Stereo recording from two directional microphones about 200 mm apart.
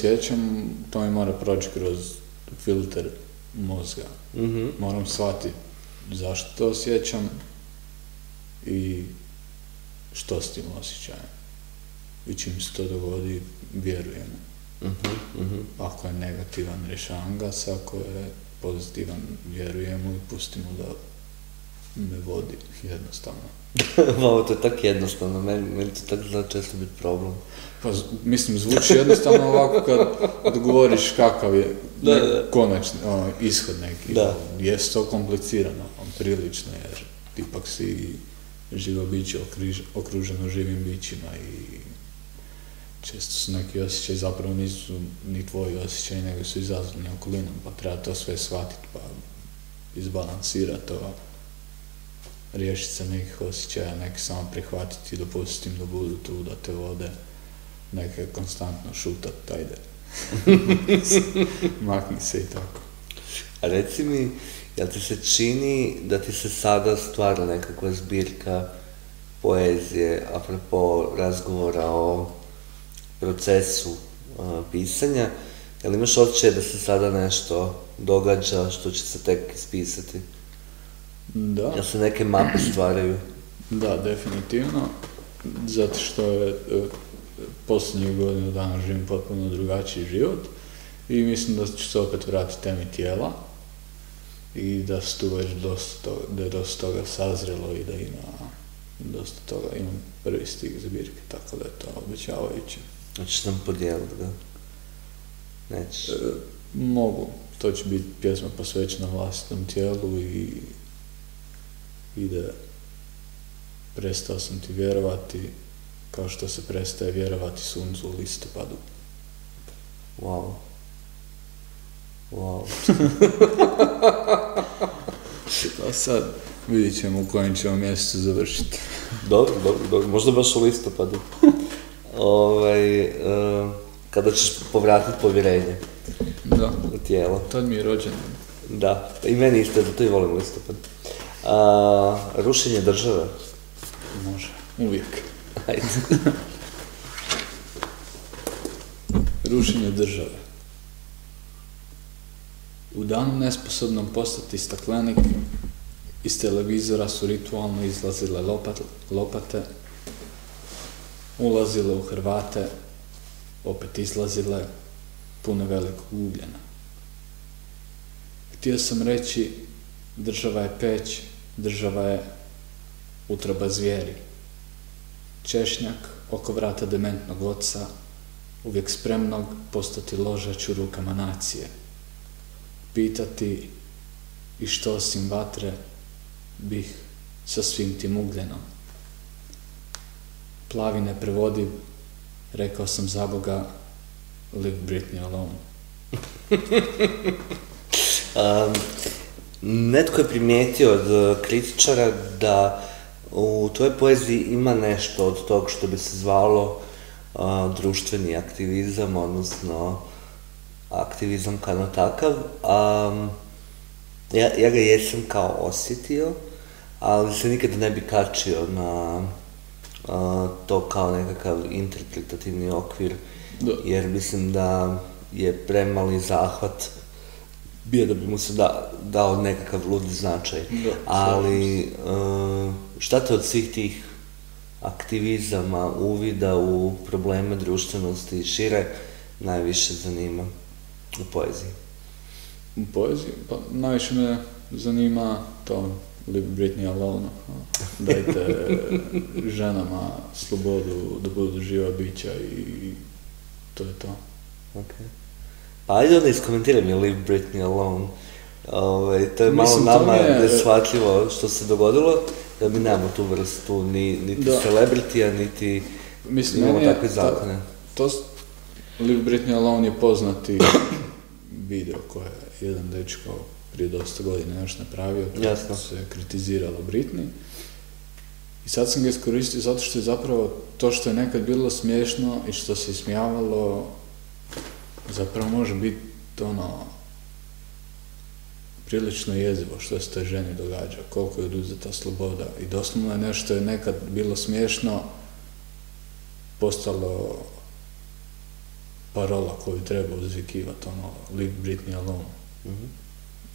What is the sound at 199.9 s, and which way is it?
Speech, 20° right (ahead or behind).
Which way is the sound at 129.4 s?
30° right (ahead or behind).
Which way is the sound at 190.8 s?
35° right (ahead or behind).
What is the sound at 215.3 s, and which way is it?
Speech, 30° right (ahead or behind).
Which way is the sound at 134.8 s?
25° right (ahead or behind).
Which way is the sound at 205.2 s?
35° right (ahead or behind).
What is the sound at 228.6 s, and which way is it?
Speech, 40° right (ahead or behind).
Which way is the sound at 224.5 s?
30° right (ahead or behind).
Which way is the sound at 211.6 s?
30° right (ahead or behind).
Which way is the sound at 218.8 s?
35° right (ahead or behind).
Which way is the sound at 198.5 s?
20° right (ahead or behind).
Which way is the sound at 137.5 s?
15° right (ahead or behind).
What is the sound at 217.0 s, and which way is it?
Speech, 30° right (ahead or behind).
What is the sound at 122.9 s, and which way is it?
Mantra, 25° right (ahead or behind).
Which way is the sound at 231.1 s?
25° right (ahead or behind).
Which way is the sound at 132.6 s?
20° right (ahead or behind).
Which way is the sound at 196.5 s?
15° right (ahead or behind).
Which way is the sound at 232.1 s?
35° right (ahead or behind).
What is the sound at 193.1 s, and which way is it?
Speech, 35° right (ahead or behind).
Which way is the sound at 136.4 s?
40° right (ahead or behind).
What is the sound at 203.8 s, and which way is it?
Speech, 20° right (ahead or behind).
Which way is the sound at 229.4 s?
20° right (ahead or behind).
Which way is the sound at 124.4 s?
30° right (ahead or behind).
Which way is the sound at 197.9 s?
10° right (ahead or behind).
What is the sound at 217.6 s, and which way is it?
Speech, 20° right (ahead or behind).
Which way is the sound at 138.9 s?
20° right (ahead or behind).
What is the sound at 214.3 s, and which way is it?
Speech, 20° right (ahead or behind).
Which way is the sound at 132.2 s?
40° right (ahead or behind).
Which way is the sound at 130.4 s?
45° right (ahead or behind).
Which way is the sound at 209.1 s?
35° right (ahead or behind).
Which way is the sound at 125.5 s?
10° right (ahead or behind).